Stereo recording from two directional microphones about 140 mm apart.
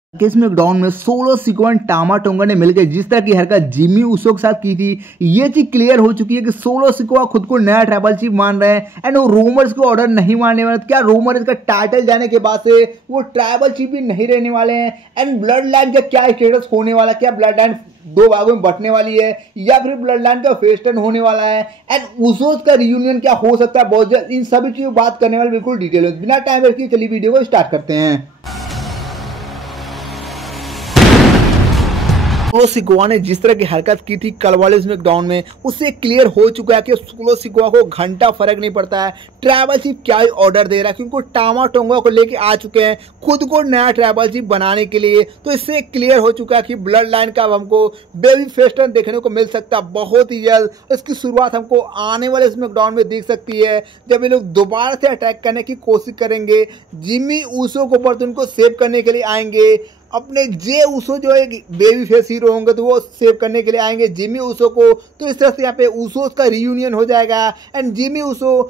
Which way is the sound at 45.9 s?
45° right (ahead or behind).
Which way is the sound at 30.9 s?
Centre (ahead or behind).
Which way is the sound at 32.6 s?
50° right (ahead or behind).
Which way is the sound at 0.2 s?
15° right (ahead or behind).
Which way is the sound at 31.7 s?
Centre (ahead or behind).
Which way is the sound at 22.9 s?
35° right (ahead or behind).